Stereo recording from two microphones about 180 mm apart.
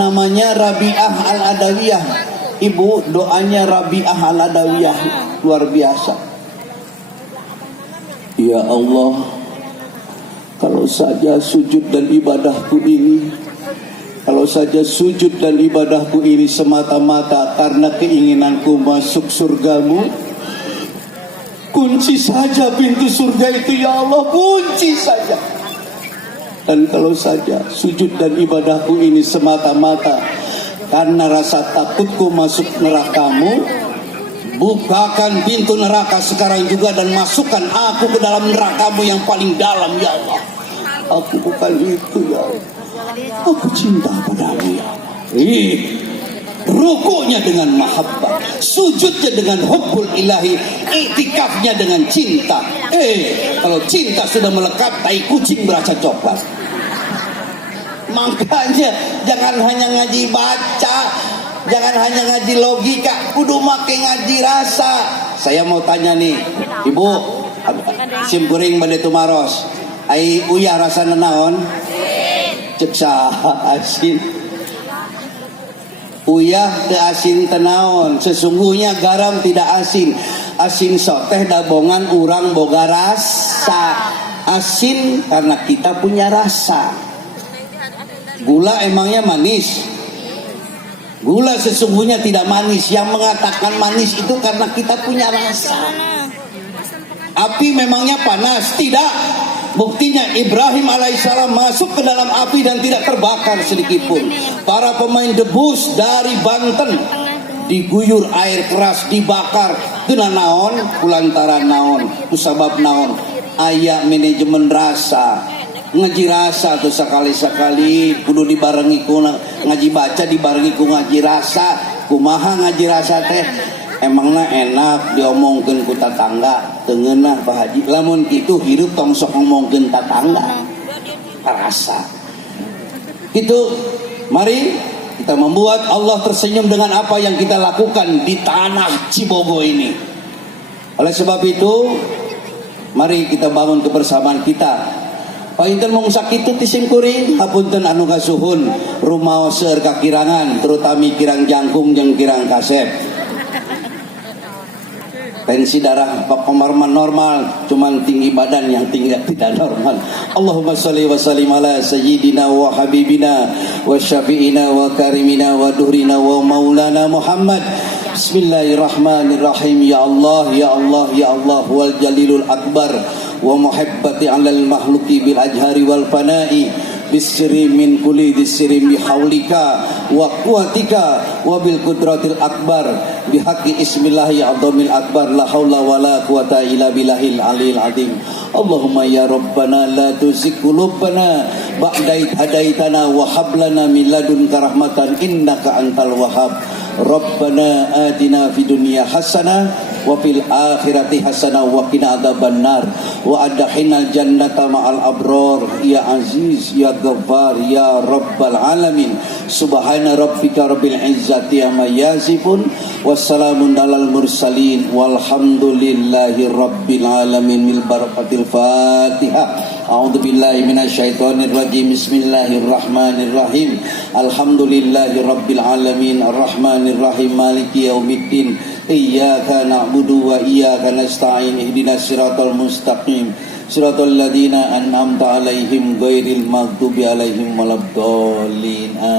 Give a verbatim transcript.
Namanya Rabi'ah Al-Adawiyah. Ibu, doanya Rabi'ah Al-Adawiyah luar biasa. Ya Allah, kalau saja sujud dan ibadahku ini, kalau saja sujud dan ibadahku ini semata-mata karena keinginanku masuk surgamu, kunci saja pintu surga itu ya Allah, kunci saja. Dan kalau saja sujud dan ibadahku ini semata-mata karena rasa takutku masuk nerakamu, bukakan pintu neraka sekarang juga dan masukkan aku ke dalam nerakamu yang paling dalam ya Allah. Aku bukan itu ya Allah, aku cinta padamu ya Allah. Ih, rukuknya dengan mahabbah, sujudnya dengan hubbul ilahi, iktikafnya dengan cinta. Eh, kalau cinta sudah melekat, tai kucing berasa coklat. Makanya jangan hanya ngaji baca, jangan hanya ngaji logika, kudu make ngaji rasa. Saya mau tanya nih, Ibu, simkuring bade tumaros, ai uyah rasa naon? Cek saha asin. Uyah teu asin tenaon, sesungguhnya garam tidak asin. Asin sok teh dabongan urang boga rasa. Asin karena kita punya rasa. Gula emangnya manis? Gula sesungguhnya tidak manis. Yang mengatakan manis itu karena kita punya rasa. Api memangnya panas? Tidak. Buktinya Ibrahim alaihissalam masuk ke dalam api dan tidak terbakar sedikitpun. Para pemain debus dari Banten diguyur air keras, dibakar. Dina naon, kulantaran naon, kusabab naon, aya manajemen rasa. Ngaji rasa tuh sekali-sekali kudu dibarengi ku ngaji baca, dibarengi ku ngaji rasa. Kumaha ngaji rasa teh? Emangna enak diomongkeun ku tatangga, teu ngeunah Pak Haji. Lamun kitu hirup tong sok ngomongkeun tatangga. Rasa. Itu mari kita membuat Allah tersenyum dengan apa yang kita lakukan di tanah Cibogo ini. Oleh sebab itu, mari kita bangun kebersamaan kita. Painten mung sakitu ti simkuring, hapunten anu kasuhun rumaos seueur kakirangan, terutami kirang jangkung jeung kirang kasep. Tensi darah Pak Komarman normal, cuman tinggi badan yang tinggi tidak normal. Allahumma sholli wa sallim ala sayyidina wa habibina wa syafi'ina wa karimina wa duhrina wa maulana Muhammad. Bismillahirrahmanirrahim. Ya Allah, ya Allah, ya Allah wal jalilul akbar wa muhabbati alal mahluki bil ajhari wal fana'i bisri min kulli disri bihaulika wa quwwatika wa bil qudratil akbar bihaqqi ismillahi azamil akbar la haula wala quwata illa billahil aliyil azim. Allahumma ya rabbana la tuzigh qulubana ba'da idh hadaitana wa hab lana min ladunka rahmatan innaka antal wahhab. Rabbana atina fid dunya hasanah wa fil akhirati hasanah wa qina adzabannar wa adkhilnal jannata ma'al abrar ya aziz ya ghaffar ya rabbal alamin. Subhana rabbika rabbil izzati amma yasifun wassalamun alal mursalin walhamdulillahi rabbil alamin. Bil barakatil Fatihah. A'udzu billahi minasyaitonir rajim. Bismillahirrahmanirrahim. Alhamdulillahi rabbil alamin arrahmanir rahim maliki yaumiddin. Iyyaka na'budu wa iyyaka nasta'in. Ihdinas siratal mustaqim. Siratal ladzina an'amta 'alaihim ghairil maghdubi 'alaihim waladdallin.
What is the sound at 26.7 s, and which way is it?
Speech, 35° right (ahead or behind).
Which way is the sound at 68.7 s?
35° right (ahead or behind).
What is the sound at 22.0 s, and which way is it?
Speech, 35° right (ahead or behind).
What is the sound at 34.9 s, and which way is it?
Speech, 35° right (ahead or behind).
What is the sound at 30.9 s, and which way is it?
Speech, 35° right (ahead or behind).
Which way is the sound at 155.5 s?
35° right (ahead or behind).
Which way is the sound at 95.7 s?
40° left (ahead or behind).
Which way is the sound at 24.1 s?
35° right (ahead or behind).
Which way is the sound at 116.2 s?
35° right (ahead or behind).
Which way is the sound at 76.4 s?
35° right (ahead or behind).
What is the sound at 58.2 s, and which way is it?
Speech, 35° right (ahead or behind).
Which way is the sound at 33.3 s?
55° left (ahead or behind).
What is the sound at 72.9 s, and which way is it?
A man's voice, 35° right (ahead or behind).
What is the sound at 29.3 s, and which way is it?
Speech, 35° right (ahead or behind).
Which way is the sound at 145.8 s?
35° right (ahead or behind).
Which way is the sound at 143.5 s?
35° right (ahead or behind).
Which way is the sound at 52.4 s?
35° right (ahead or behind).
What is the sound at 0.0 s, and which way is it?
Speech, 35° right (ahead or behind).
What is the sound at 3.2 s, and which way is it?
Speech, 35° right (ahead or behind).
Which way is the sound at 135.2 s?
35° right (ahead or behind).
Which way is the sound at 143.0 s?
35° right (ahead or behind).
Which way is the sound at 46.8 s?
35° right (ahead or behind).